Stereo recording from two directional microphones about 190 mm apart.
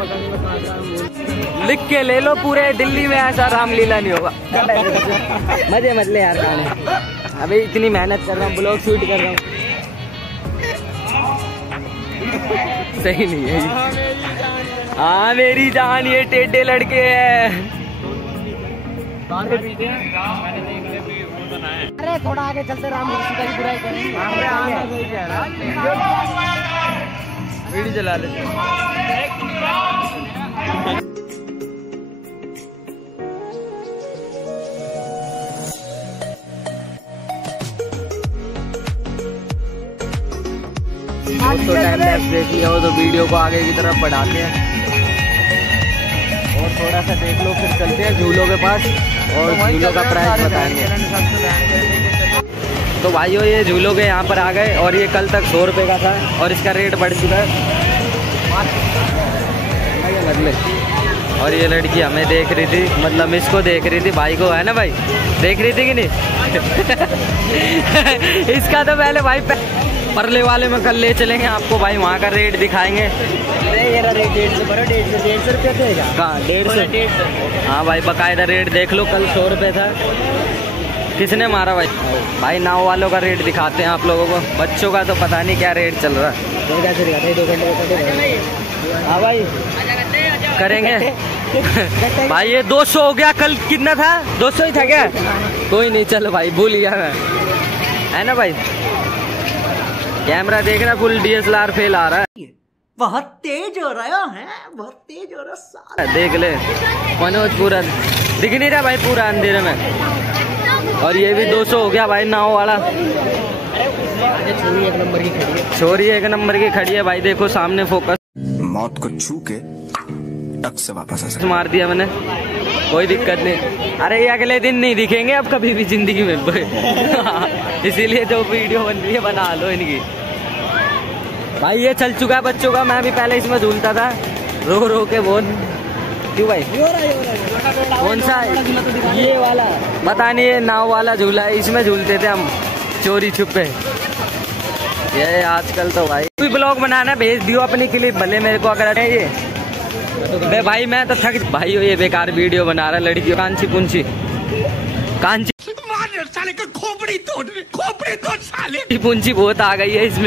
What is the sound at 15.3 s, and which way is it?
Music, 5° right (ahead or behind).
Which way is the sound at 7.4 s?
Centre (ahead or behind).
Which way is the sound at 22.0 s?
Centre (ahead or behind).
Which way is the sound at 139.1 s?
30° right (ahead or behind).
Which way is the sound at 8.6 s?
30° right (ahead or behind).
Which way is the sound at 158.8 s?
Centre (ahead or behind).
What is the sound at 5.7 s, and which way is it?
Speech, 50° left (ahead or behind).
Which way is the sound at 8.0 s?
15° right (ahead or behind).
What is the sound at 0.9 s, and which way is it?
Music, centre (ahead or behind).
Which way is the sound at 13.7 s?
15° left (ahead or behind).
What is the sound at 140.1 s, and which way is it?
Speech, 5° right (ahead or behind).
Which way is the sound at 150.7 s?
Centre (ahead or behind).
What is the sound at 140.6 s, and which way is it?
Speech, 20° right (ahead or behind).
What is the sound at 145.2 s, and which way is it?
Speech, centre (ahead or behind).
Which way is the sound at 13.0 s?
5° right (ahead or behind).